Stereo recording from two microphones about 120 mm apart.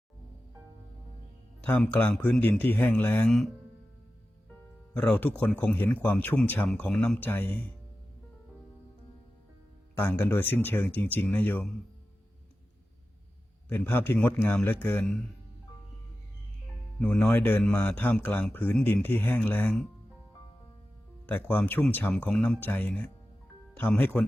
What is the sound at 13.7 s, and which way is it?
A man's voice, 15° left (ahead or behind).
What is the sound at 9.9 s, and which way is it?
Speech, 15° left (ahead or behind).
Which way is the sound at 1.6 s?
10° left (ahead or behind).